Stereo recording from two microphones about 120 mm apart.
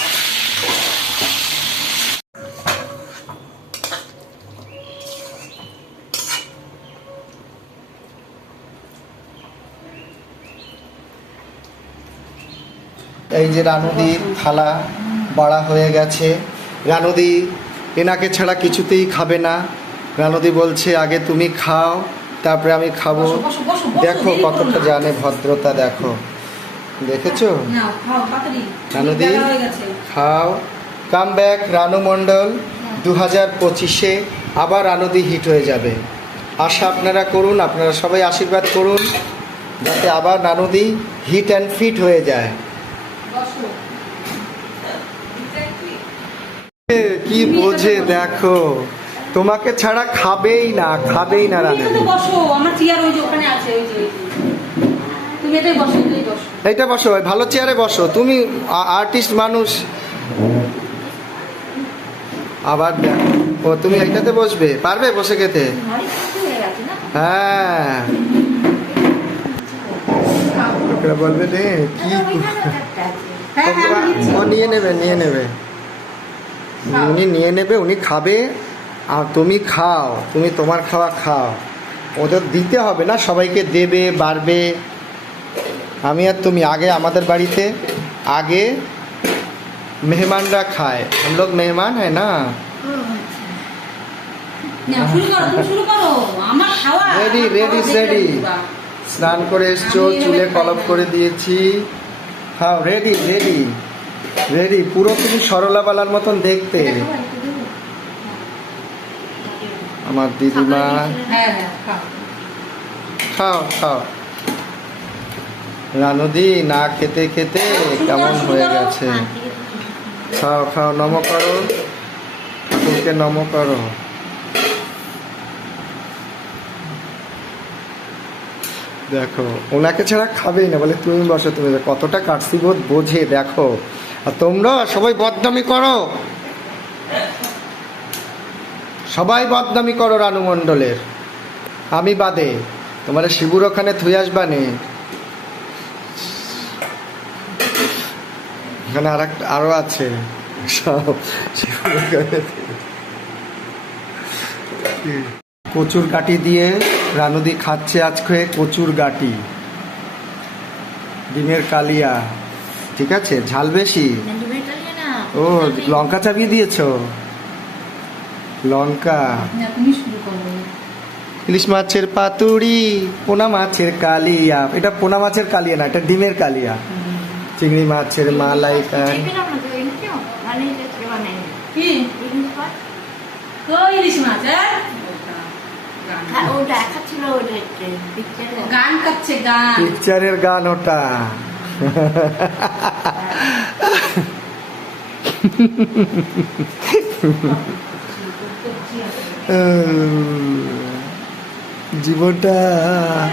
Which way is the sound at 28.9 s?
Centre (ahead or behind).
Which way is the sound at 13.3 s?
Centre (ahead or behind).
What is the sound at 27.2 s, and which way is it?
A man's voice, centre (ahead or behind).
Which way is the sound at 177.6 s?
20° left (ahead or behind).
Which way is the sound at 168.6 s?
10° left (ahead or behind).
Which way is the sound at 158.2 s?
15° left (ahead or behind).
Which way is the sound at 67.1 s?
Centre (ahead or behind).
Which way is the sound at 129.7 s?
5° right (ahead or behind).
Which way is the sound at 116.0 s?
10° left (ahead or behind).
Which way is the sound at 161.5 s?
15° left (ahead or behind).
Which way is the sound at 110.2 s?
Centre (ahead or behind).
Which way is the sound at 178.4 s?
30° left (ahead or behind).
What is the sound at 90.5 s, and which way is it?
Speech, 10° left (ahead or behind).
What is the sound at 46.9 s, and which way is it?
Speech, centre (ahead or behind).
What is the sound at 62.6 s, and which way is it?
A man's voice, centre (ahead or behind).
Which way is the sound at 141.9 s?
10° left (ahead or behind).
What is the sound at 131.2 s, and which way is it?
Speech, 20° left (ahead or behind).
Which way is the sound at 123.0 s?
20° left (ahead or behind).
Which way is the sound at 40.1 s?
5° right (ahead or behind).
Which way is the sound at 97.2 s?
10° left (ahead or behind).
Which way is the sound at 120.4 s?
15° left (ahead or behind).